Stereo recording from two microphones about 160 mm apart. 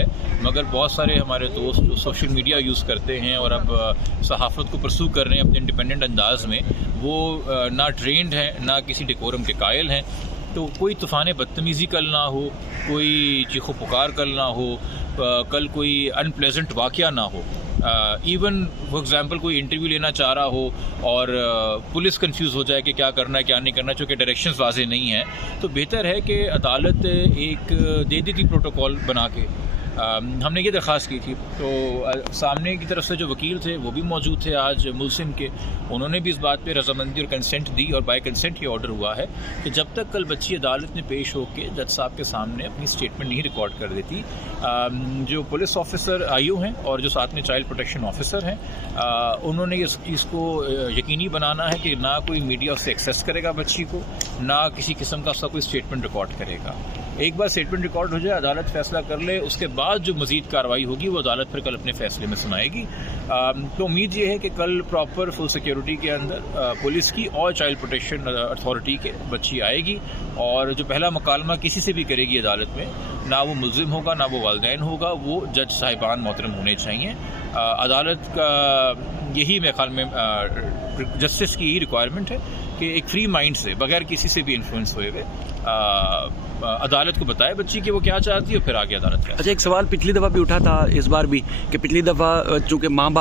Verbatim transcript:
मगर बहुत सारे हमारे दोस्त जो सोशल मीडिया यूज़ करते हैं और अब सहाफ़त को परसू कर रहे हैं अपने इंडिपेंडेंट अंदाज में, वो ना ट्रेंड हैं ना किसी डेकोरम के कायल हैं। तो कोई तूफ़ान बदतमीज़ी कल ना हो, कोई चीखो पुकार कल ना हो, कल कोई अनप्लेजेंट वाक़या ना हो। इवन फॉर एग्ज़ाम्पल कोई इंटरव्यू लेना चाह रहा हो और uh, पुलिस कंफ्यूज हो जाए कि क्या करना है क्या नहीं करना, चूँकि डायरेक्शंस वाज़ेह नहीं हैं, तो बेहतर है कि अदालत एक दे देती प्रोटोकॉल बना के। uh, हमने ये दरख्वास्त की थी, तो uh, सामने की तरफ से जो वकील थे वो भी मौजूद थे आज मुलसिम के, उन्होंने भी इस बात पे रजामंदी और कंसेंट दी और बाय कंसेंट ये ऑर्डर हुआ है कि जब तक कल बच्ची अदालत में पेश होकर जज साहब के सामने अपनी स्टेटमेंट नहीं रिकॉर्ड कर देती, जो पुलिस ऑफिसर आईओ हैं और जो साथ में चाइल्ड प्रोटेक्शन ऑफिसर हैं, उन्होंने इस चीज़ को यकीनी बनाना है कि ना कोई मीडिया उससे एक्सेस करेगा बच्ची को, ना किसी किस्म का उसका कोई स्टेटमेंट रिकॉर्ड करेगा। एक बार स्टेटमेंट रिकॉर्ड हो जाए, अदालत फैसला कर ले, उसके बाद जो मज़ीद कार्रवाई होगी वो अदालत फिर कल अपने फैसले में सुनाएगी। तो उम्मीद ये है कि कल प्रॉपर फुल सिक्योरिटी के अंदर पुलिस की और चाइल्ड प्रोटेक्शन अथॉरिटी के बच्ची आएगी और जो पहला मुकालमा किसी से भी करेगी अदालत में, ना वो मुल्ज़िम होगा ना वो वालिदैन होगा, वो जज साहिबान मोहतरम होने चाहिए। अदालत का यही मेरे ख्याल में जस्टिस की यही रिक्वायरमेंट है कि एक फ्री माइंड से, बगैर किसी से भी इन्फ्लुएंस हुए हुए अदालत को बताए बच्ची कि वो क्या चाहती है, फिर आगे अदालत। अच्छा, एक सवाल पिछली दफ़ा भी उठा था, इस बार भी, कि पिछली दफ़ा चूँकि माँ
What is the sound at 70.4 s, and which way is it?
Speech, 15° left (ahead or behind).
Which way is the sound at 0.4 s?
20° left (ahead or behind).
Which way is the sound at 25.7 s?
10° right (ahead or behind).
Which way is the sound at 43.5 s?
15° left (ahead or behind).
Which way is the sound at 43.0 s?
60° left (ahead or behind).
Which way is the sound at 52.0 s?
15° left (ahead or behind).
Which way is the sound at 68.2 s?
10° left (ahead or behind).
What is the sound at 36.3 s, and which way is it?
Speech, 10° left (ahead or behind).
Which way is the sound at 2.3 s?
60° left (ahead or behind).